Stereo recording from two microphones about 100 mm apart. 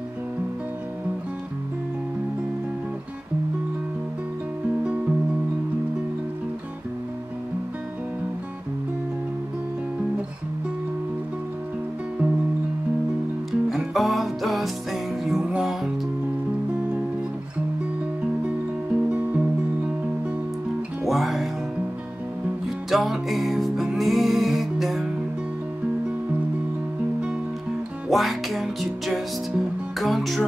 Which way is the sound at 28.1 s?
Centre (ahead or behind).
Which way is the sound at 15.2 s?
Centre (ahead or behind).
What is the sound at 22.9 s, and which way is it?
Music, centre (ahead or behind).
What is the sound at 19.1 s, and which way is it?
Music, 15° right (ahead or behind).